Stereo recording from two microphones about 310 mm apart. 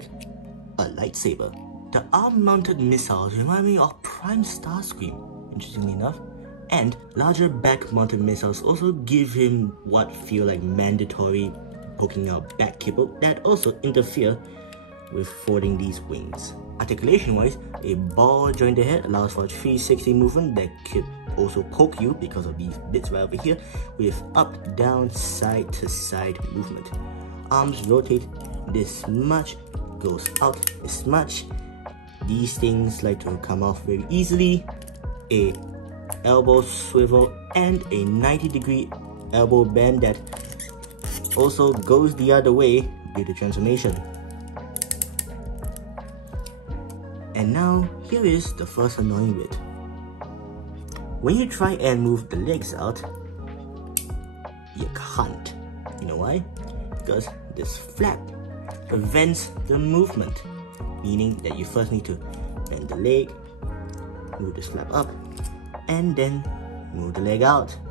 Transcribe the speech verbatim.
A lightsaber. The arm-mounted missiles remind me of Prime Starscream, interestingly enough. And larger back-mounted missiles also give him what feel like mandatory poking out back cable that also interfere with folding these wings. Articulation-wise, a ball-jointed head allows for a three sixty movement that could also poke you because of these bits right over here with up, down, side to side movement. Arms rotate this much, goes out this much. These things like to come off very easily. A elbow swivel and a ninety degree elbow bend that also goes the other way due to transformation. And now here is the first annoying bit. When you try and move the legs out, you can't. You know why? Because this flap prevents the movement, meaning that you first need to bend the leg, move the flap up, and then move the leg out.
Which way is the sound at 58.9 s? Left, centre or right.
Centre.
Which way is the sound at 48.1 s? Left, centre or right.
Centre.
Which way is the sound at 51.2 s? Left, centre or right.
Centre.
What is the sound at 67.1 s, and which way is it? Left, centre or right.
Speech, centre.